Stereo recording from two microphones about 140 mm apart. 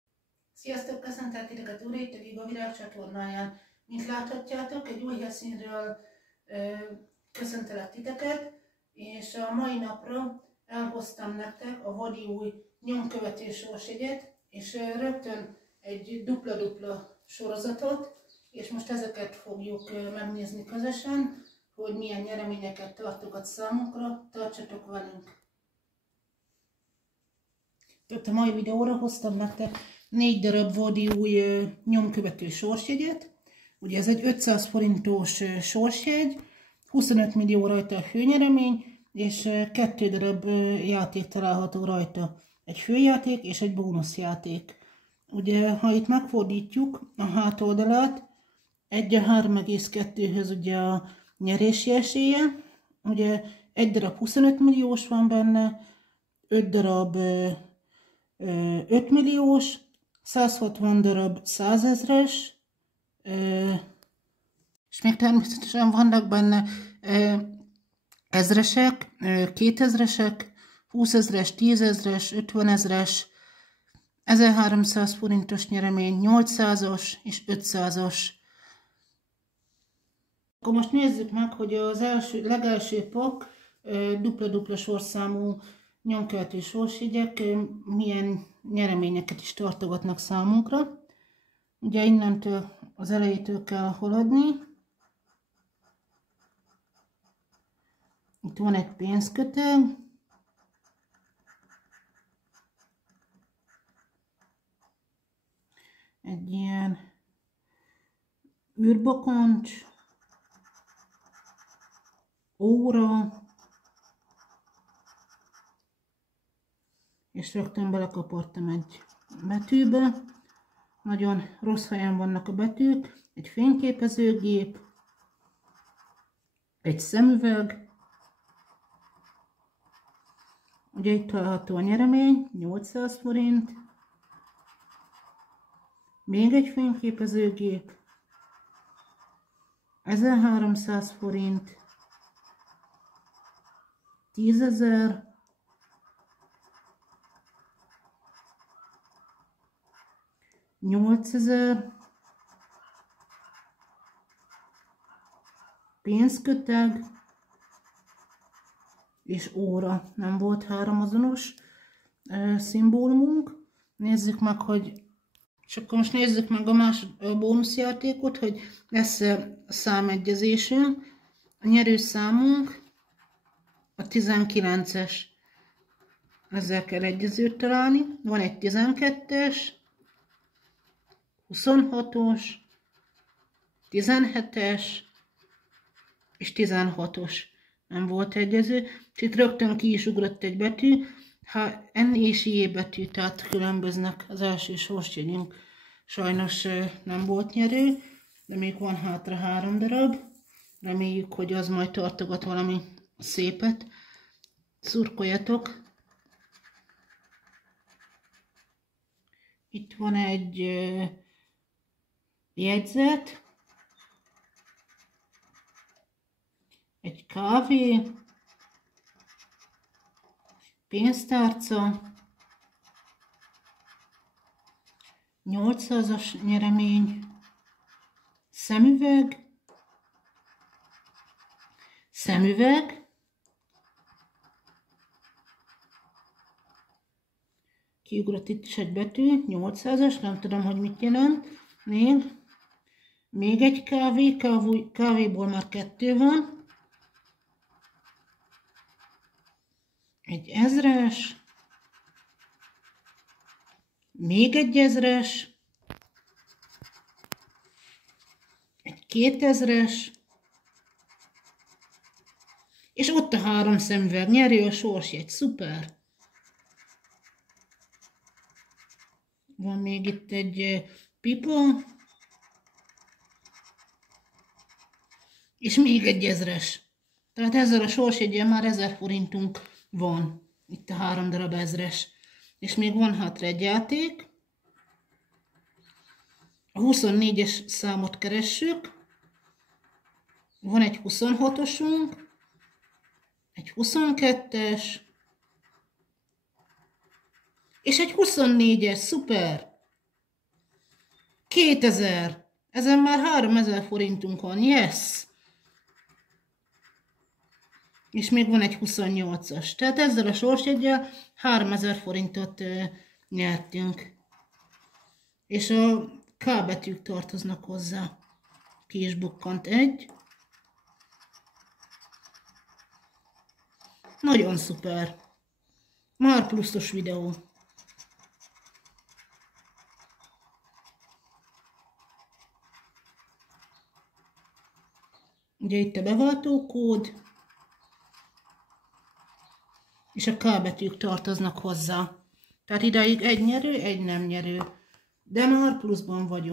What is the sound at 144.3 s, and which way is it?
A woman's voice, 15° right (ahead or behind).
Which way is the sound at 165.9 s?
40° right (ahead or behind).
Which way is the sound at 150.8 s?
15° right (ahead or behind).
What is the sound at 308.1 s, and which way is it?
A woman's voice, 5° right (ahead or behind).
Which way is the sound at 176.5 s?
20° right (ahead or behind).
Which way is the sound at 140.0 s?
10° right (ahead or behind).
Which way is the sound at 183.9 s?
10° right (ahead or behind).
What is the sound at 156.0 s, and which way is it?
A woman's voice, 15° right (ahead or behind).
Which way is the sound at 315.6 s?
Centre (ahead or behind).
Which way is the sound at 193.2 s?
50° right (ahead or behind).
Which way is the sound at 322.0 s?
Centre (ahead or behind).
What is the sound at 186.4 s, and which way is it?
Speech, 10° right (ahead or behind).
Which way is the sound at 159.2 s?
20° right (ahead or behind).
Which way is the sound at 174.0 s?
20° right (ahead or behind).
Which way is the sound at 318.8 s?
10° right (ahead or behind).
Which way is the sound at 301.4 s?
Centre (ahead or behind).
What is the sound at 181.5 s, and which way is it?
Speech, 15° right (ahead or behind).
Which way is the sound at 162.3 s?
15° right (ahead or behind).